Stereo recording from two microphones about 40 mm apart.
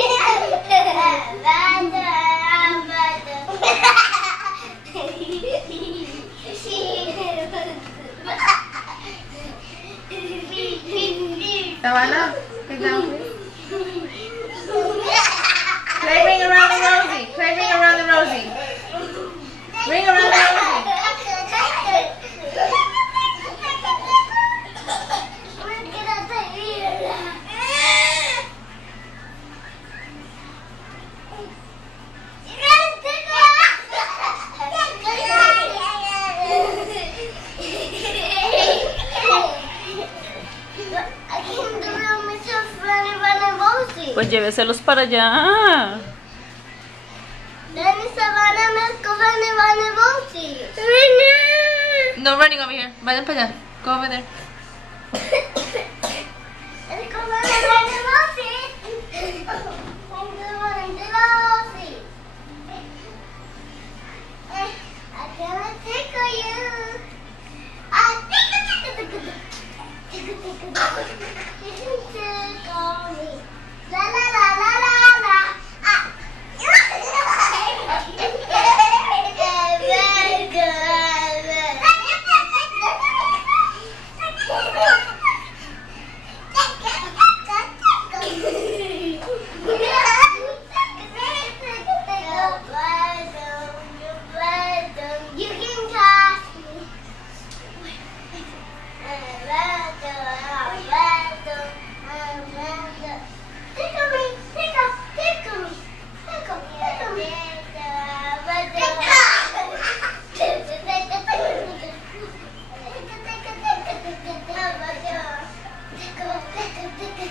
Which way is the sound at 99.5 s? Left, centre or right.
Centre.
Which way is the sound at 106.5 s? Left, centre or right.
Centre.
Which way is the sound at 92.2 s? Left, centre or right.
Centre.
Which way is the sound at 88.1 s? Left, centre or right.
Centre.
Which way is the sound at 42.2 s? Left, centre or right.
Centre.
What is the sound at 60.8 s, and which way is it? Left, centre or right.
Child singing, centre.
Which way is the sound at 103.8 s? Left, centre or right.
Centre.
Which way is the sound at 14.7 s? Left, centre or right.
Centre.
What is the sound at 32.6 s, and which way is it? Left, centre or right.
Children playing, centre.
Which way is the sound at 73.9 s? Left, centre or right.
Centre.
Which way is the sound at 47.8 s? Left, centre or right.
Centre.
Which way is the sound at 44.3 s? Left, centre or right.
Right.